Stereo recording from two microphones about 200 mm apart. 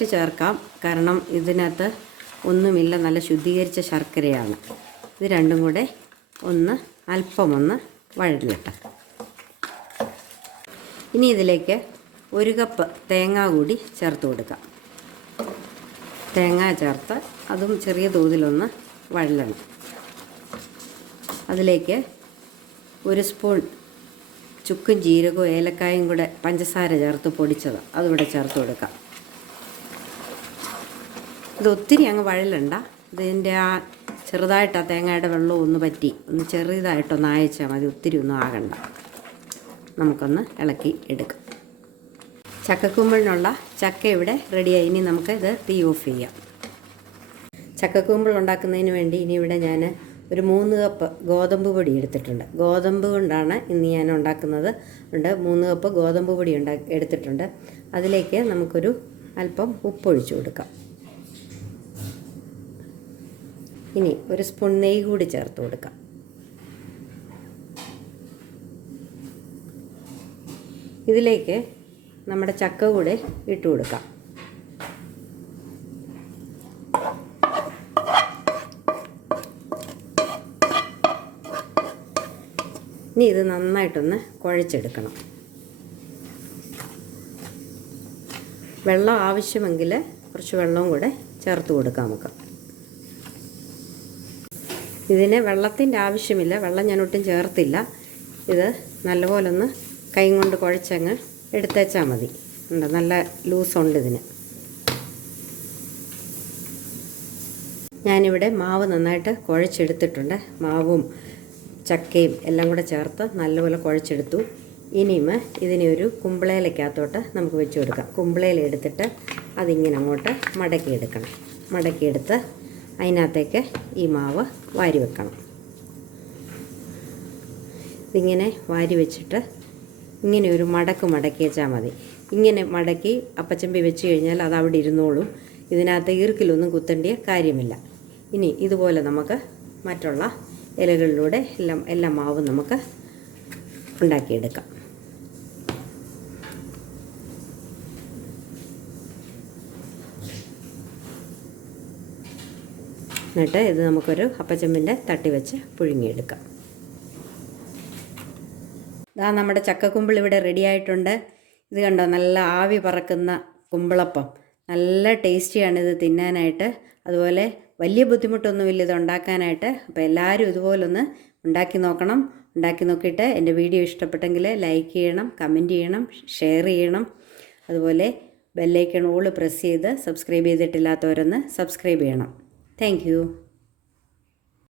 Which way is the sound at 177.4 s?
50° right (ahead or behind).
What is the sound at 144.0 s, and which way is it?
Speech, 55° right (ahead or behind).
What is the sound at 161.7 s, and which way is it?
Speech, 55° right (ahead or behind).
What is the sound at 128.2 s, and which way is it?
A woman's voice, 55° right (ahead or behind).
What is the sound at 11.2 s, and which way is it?
Speech, 60° right (ahead or behind).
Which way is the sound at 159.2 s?
50° right (ahead or behind).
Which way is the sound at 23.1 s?
55° right (ahead or behind).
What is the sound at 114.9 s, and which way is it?
Speech, 35° right (ahead or behind).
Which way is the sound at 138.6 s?
55° right (ahead or behind).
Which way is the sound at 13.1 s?
55° right (ahead or behind).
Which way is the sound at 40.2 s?
55° right (ahead or behind).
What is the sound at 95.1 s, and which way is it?
A woman's voice, 55° right (ahead or behind).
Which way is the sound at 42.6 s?
60° right (ahead or behind).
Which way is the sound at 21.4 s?
60° right (ahead or behind).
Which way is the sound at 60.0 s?
50° right (ahead or behind).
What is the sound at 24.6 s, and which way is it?
A woman's voice, 55° right (ahead or behind).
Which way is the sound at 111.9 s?
55° right (ahead or behind).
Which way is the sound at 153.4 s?
55° right (ahead or behind).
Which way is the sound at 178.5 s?
50° right (ahead or behind).